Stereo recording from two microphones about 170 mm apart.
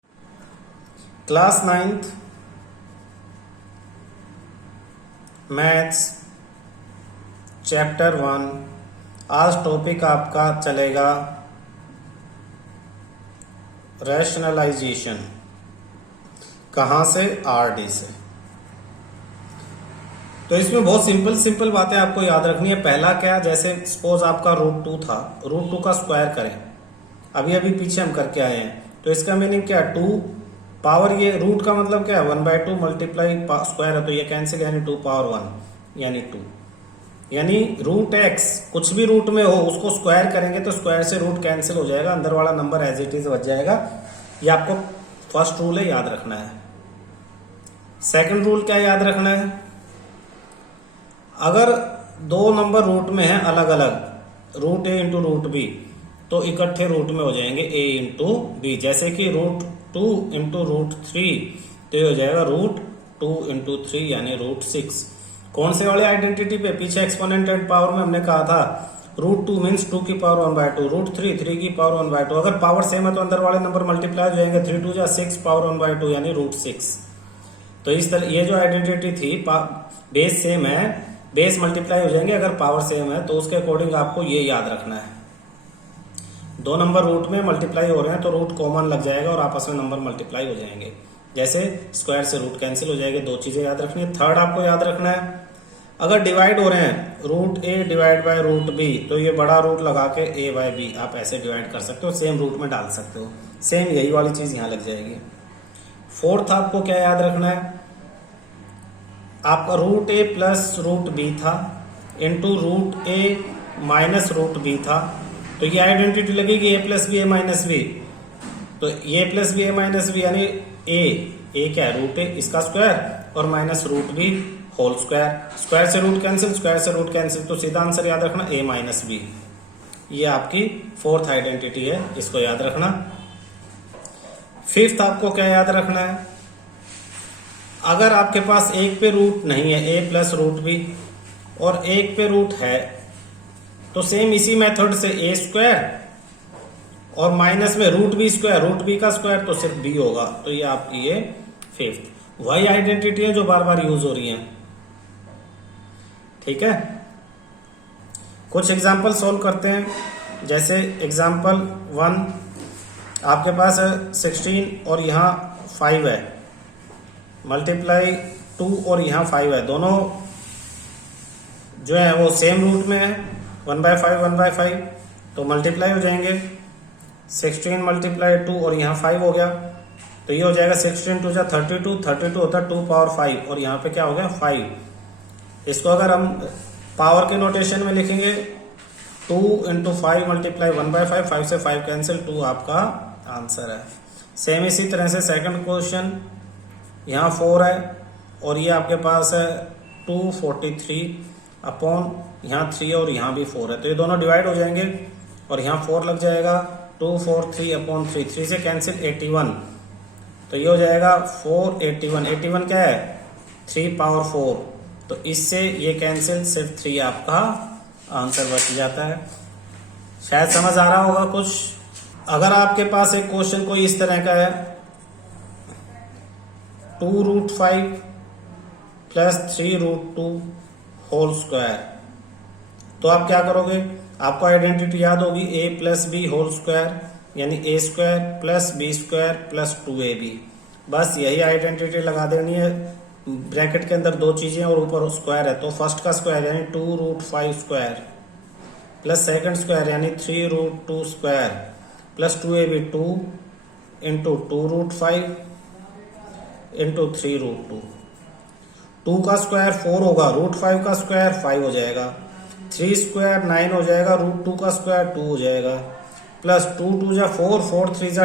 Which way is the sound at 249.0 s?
25° left (ahead or behind).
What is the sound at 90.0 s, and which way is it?
A man's voice, 30° left (ahead or behind).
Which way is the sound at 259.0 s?
25° left (ahead or behind).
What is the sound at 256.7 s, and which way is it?
A man's voice, 25° left (ahead or behind).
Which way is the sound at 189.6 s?
25° left (ahead or behind).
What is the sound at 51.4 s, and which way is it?
A man's voice, 30° left (ahead or behind).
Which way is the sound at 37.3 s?
30° left (ahead or behind).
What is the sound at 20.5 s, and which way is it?
A man's voice, 30° left (ahead or behind).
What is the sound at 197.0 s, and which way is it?
A man's voice, 25° left (ahead or behind).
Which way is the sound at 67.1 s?
30° left (ahead or behind).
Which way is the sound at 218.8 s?
20° left (ahead or behind).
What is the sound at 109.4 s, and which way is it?
A man's voice, 25° left (ahead or behind).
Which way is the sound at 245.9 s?
25° left (ahead or behind).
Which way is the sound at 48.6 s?
30° left (ahead or behind).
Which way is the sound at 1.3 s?
25° left (ahead or behind).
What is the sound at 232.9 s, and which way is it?
A man's voice, 25° left (ahead or behind).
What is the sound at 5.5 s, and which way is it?
A man's voice, 25° left (ahead or behind).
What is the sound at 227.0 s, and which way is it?
A man's voice, 25° left (ahead or behind).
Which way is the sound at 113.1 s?
30° left (ahead or behind).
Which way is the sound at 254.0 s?
20° left (ahead or behind).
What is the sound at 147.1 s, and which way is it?
A man's voice, 30° left (ahead or behind).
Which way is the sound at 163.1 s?
25° left (ahead or behind).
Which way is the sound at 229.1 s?
25° left (ahead or behind).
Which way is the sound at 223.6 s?
25° left (ahead or behind).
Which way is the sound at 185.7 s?
25° left (ahead or behind).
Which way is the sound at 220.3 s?
20° left (ahead or behind).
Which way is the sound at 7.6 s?
25° left (ahead or behind).